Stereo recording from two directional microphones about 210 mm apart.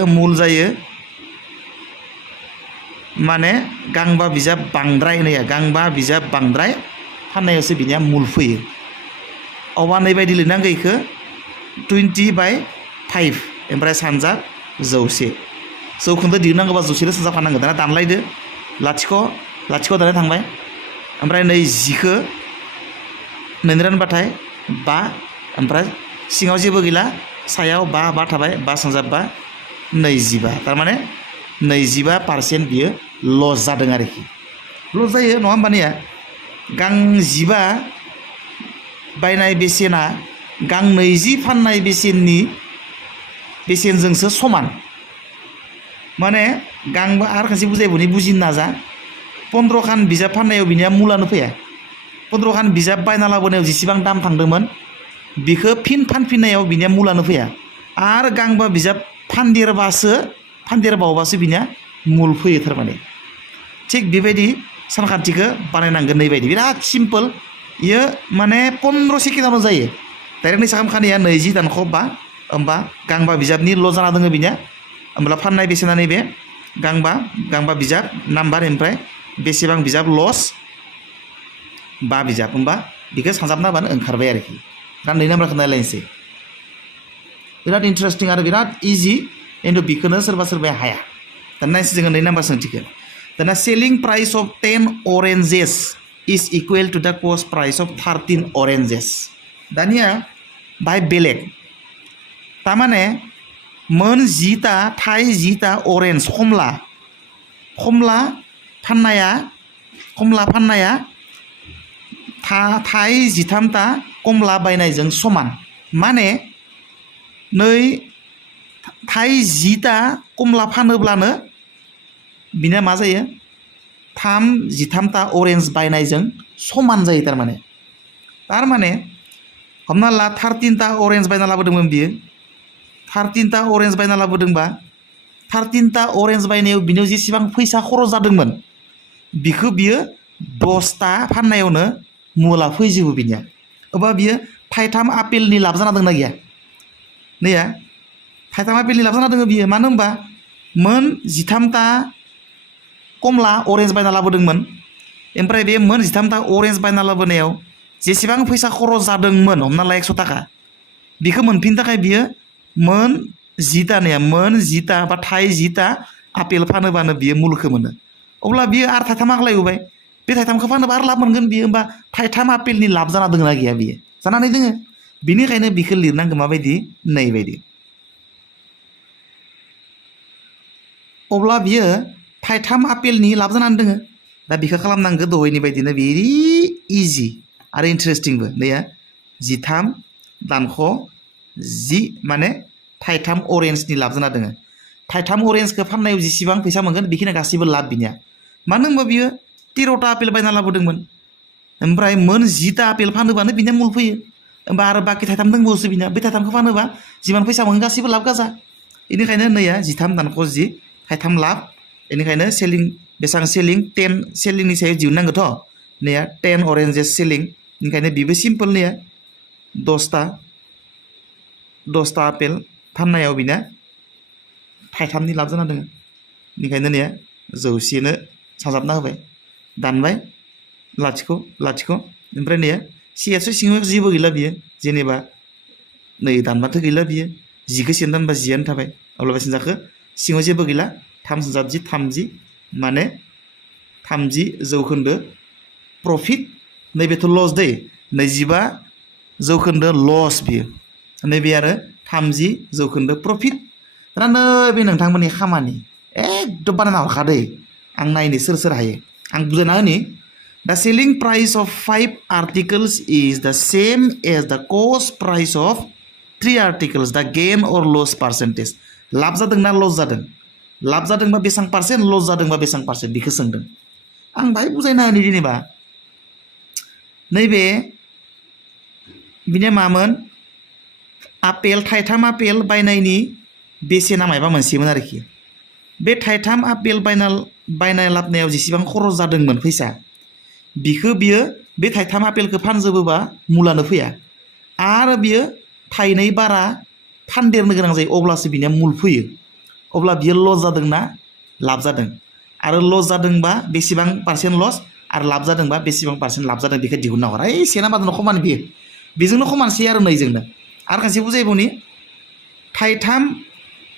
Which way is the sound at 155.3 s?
45° right (ahead or behind).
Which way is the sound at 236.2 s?
40° right (ahead or behind).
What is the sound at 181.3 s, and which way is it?
A man's voice, 30° right (ahead or behind).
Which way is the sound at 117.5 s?
40° right (ahead or behind).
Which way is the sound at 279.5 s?
35° right (ahead or behind).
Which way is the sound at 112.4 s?
45° right (ahead or behind).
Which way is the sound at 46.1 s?
40° right (ahead or behind).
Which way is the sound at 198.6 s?
40° right (ahead or behind).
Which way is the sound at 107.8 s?
40° right (ahead or behind).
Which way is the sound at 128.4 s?
35° right (ahead or behind).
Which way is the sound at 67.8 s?
40° right (ahead or behind).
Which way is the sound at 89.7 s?
25° right (ahead or behind).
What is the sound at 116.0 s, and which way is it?
Speech, 40° right (ahead or behind).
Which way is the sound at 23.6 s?
45° right (ahead or behind).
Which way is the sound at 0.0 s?
45° right (ahead or behind).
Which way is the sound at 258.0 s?
30° right (ahead or behind).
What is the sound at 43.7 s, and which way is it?
Speech, 35° right (ahead or behind).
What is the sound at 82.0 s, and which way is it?
Speech, 40° right (ahead or behind).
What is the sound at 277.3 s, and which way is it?
Speech, 35° right (ahead or behind).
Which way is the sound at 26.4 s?
45° right (ahead or behind).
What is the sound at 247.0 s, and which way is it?
Speech, 35° right (ahead or behind).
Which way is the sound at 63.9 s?
40° right (ahead or behind).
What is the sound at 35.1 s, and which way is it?
Speech, 40° right (ahead or behind).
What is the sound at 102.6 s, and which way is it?
Speech, 40° right (ahead or behind).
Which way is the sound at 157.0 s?
45° right (ahead or behind).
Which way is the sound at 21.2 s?
45° right (ahead or behind).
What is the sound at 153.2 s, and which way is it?
Speech, 30° right (ahead or behind).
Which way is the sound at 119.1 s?
45° right (ahead or behind).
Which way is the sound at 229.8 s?
40° right (ahead or behind).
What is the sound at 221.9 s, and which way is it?
Speech, 40° right (ahead or behind).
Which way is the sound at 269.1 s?
40° right (ahead or behind).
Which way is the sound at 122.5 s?
35° right (ahead or behind).